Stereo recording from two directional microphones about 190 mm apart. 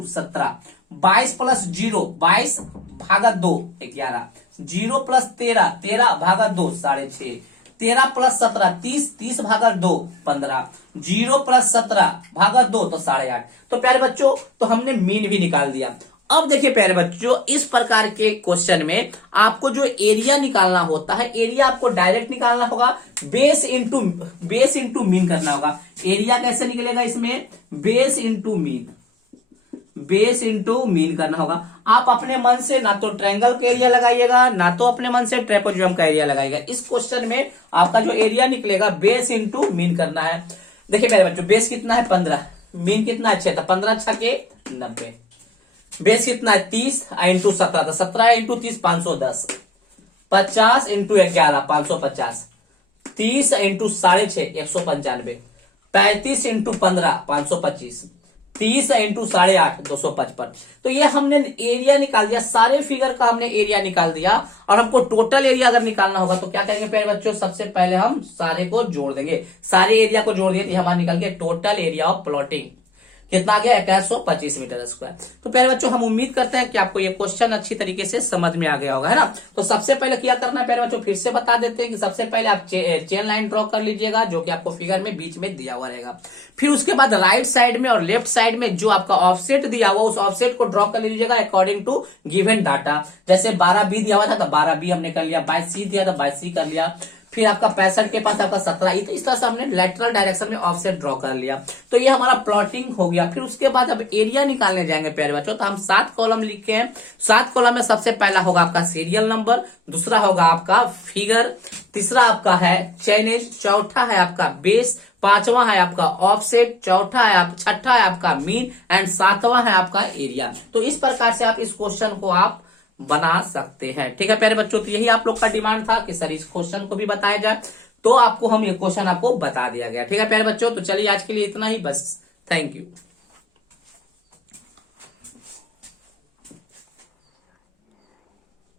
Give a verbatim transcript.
सत्रह, बाईस plus zero बाईस भागा दो ग्यारह, जीरो प्लस तेरह तेरह भागा दो साढ़े छह, तेरह प्लस सत्रह तीस तीस भागा दो पंद्रह, जीरो प्लस सत्रह भागा दो तो साढ़े आठ। तो प्यारे बच्चों तो हमने मीन भी निकाल दिया। अब देखिए प्यारे बच्चों इस प्रकार के क्वेश्चन में आपको जो एरिया निकालना होता है, एरिया आपको डायरेक्ट निकालना होगा, base into base into mean करना होगा। एरिया कैसे निकलेगा इसमें, base into mean, base into mean करना होगा। आप अपने मन से ना तो ट्रायंगल का एरिया लगाइएगा ना तो अपने मन से ट्रेपेजोइडम का एरिया लगाइएगा। इस क्वेश्चन में आपका जो एरिया निकलेगा बेस इंटू मीन करना है। देखिए प्यारे बच्चों बेस कितना है पंद्रह, मीन कितना है छह, तो पंद्रह छके नब्बे, बेस कितना है तीस इंटू सत्रह, तो सत्रह इंटू तीस पांच सौ दस, पचास इंटू ग्यारह पांच सौ पचास, तीस इंटू साढ़े छह एक सौ पंचानवे, पैंतीस इंटू पंद्रह पांच सौ पच्चीस, तीस इंटू साढ़े आठ दो सौ पचपन। तो ये हमने एरिया निकाल दिया, सारे फिगर का हमने एरिया निकाल दिया। और हमको टोटल एरिया अगर निकालना होगा तो क्या करेंगे प्यारे बच्चों, सबसे पहले हम सारे को जोड़ देंगे, सारे एरिया को जोड़ दिए हमारा निकल गया टोटल एरिया ऑफ प्लॉटिंग कितना आ गया इक्कीस सौ पच्चीस मीटर स्क्वायर। तो प्यारे बच्चों हम उम्मीद करते हैं कि आपको ये क्वेश्चन अच्छी तरीके से समझ में आ गया होगा, है ना। तो सबसे पहले क्या करना है प्यारे बच्चों, फिर से बता देते हैं कि सबसे पहले आप चे, चेन लाइन ड्रॉ कर लीजिएगा जो कि आपको फिगर में बीच में दिया हुआ रहेगा। फिर उसके बाद राइट साइड में और लेफ्ट साइड में जो आपका ऑफसेट दिया हुआ उस ऑफसेट को ड्रॉ कर लीजिएगा अकॉर्डिंग टू गिवन डाटा। जैसे बारह बी दिया हुआ था तो बारह बी हमने कर लिया, बाईस सी दिया तो बाईस सी कर लिया, फिर आपका पैंसठ के पास आपका सत्रह, इस तरह से हमने लेटरल डायरेक्शन में ऑफसेट ड्रॉ कर लिया। तो ये हमारा प्लॉटिंग हो गया। फिर उसके बाद अब एरिया निकालने जाएंगे प्यारे बच्चों, तो हम सात कॉलम लिखे हैं। सात कॉलम में सबसे पहला होगा आपका सीरियल नंबर, दूसरा होगा आपका फिगर, तीसरा आपका है चैनेज, चौथा है आपका बेस, पांचवा है आपका ऑफसेट, चौथा है आप छठा है आपका मीन एंड सातवां है आपका एरिया। तो इस प्रकार से आप इस क्वेश्चन को आप बना सकते हैं। ठीक है प्यारे बच्चों, तो यही आप लोग का डिमांड था कि सर इस क्वेश्चन को भी बताया जाए, तो आपको हम ये क्वेश्चन आपको बता दिया गया। ठीक है प्यारे बच्चों, तो चलिए आज के लिए इतना ही बस, थैंक यू।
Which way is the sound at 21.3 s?
10° left (ahead or behind).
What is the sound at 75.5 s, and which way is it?
Speech, 20° right (ahead or behind).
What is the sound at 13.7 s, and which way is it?
A woman's voice, 10° right (ahead or behind).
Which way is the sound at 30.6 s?
10° right (ahead or behind).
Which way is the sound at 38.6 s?
20° left (ahead or behind).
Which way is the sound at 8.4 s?
20° right (ahead or behind).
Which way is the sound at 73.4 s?
5° right (ahead or behind).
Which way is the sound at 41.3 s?
10° left (ahead or behind).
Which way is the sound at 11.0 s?
20° right (ahead or behind).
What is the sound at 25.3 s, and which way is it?
Speech, 15° right (ahead or behind).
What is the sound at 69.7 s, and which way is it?
A woman's voice, 10° right (ahead or behind).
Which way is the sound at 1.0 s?
20° right (ahead or behind).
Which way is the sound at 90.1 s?
15° left (ahead or behind).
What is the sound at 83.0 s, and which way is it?
Speech, 25° left (ahead or behind).